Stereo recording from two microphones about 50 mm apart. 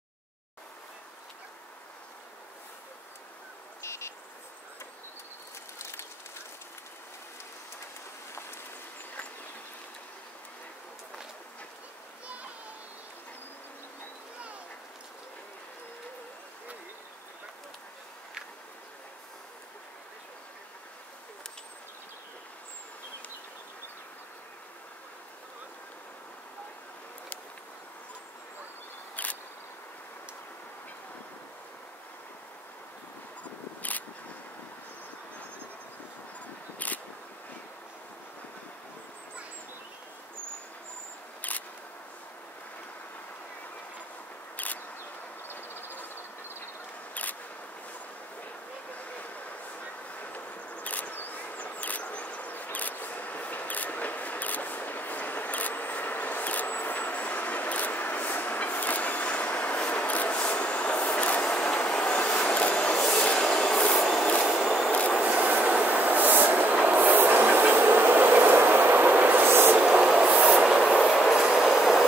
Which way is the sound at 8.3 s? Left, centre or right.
Left.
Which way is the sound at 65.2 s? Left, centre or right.
Right.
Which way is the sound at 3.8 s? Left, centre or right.
Left.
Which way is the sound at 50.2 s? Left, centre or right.
Left.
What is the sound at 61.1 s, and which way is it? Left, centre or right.
Vehicle, left.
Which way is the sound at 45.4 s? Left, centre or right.
Left.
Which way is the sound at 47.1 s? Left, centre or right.
Left.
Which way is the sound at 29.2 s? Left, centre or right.
Left.